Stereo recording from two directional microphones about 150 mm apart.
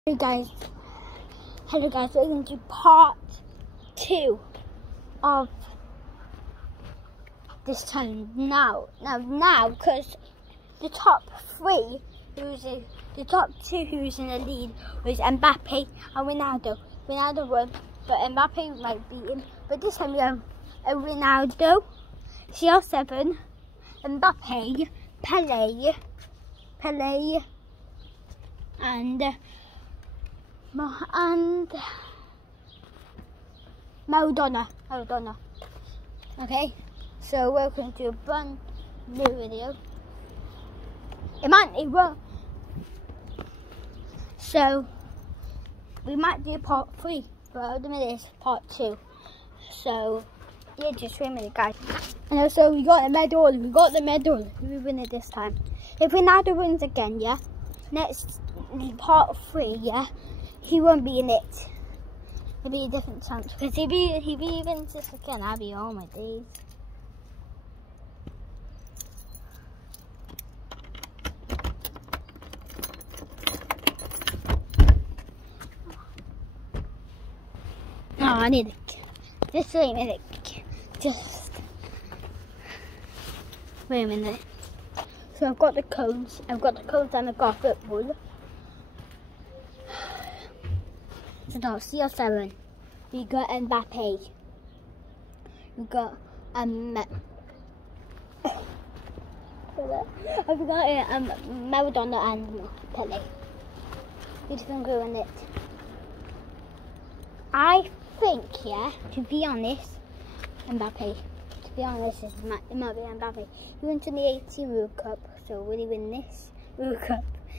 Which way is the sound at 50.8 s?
15° right (ahead or behind).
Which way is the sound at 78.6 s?
15° right (ahead or behind).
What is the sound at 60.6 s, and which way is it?
A child's voice, 15° right (ahead or behind).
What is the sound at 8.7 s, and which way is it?
Speech, 20° right (ahead or behind).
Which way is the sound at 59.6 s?
20° right (ahead or behind).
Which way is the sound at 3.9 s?
50° right (ahead or behind).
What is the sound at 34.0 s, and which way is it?
A woman's voice, 25° right (ahead or behind).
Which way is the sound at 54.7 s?
10° right (ahead or behind).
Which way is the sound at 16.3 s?
35° right (ahead or behind).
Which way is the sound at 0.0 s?
20° right (ahead or behind).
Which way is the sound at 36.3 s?
25° right (ahead or behind).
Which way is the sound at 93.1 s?
5° right (ahead or behind).